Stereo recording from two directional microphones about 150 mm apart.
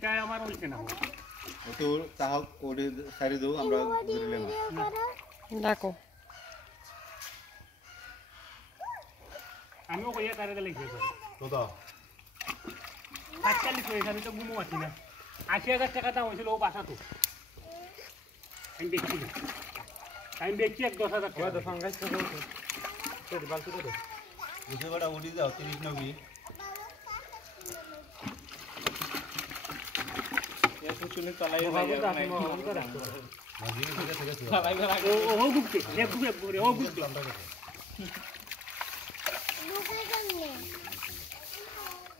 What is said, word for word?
কায় আমার বলছে না তো তাহ ওরে সারি দাও আমরা ধরে নেব ডাকো আমিও কইয়া তারে গেলে কি করে তো দাও আজকাল কই আমি তো গুমো আছি না আশি হাজার টাকা দাম হইছিল ও বাসা তো আমি দেখছি আমি দেখছি এক দশ হাজার টাকা তো সংগাইছ তো তো বালতি তো বুঝে বড় ওডি দাও তিরিশ নবি এ তো চুনে তলাই লাগে না হাজির থেকে থেকে তলাই লাগে ও ও গুপতে এ গুপে গুরে ও গুপতে লম্বা করে লুকাই গেল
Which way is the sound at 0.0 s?
10° right (ahead or behind).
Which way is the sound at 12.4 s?
10° right (ahead or behind).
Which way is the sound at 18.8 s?
15° right (ahead or behind).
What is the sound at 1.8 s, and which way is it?
Speech, 25° left (ahead or behind).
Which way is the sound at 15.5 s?
25° right (ahead or behind).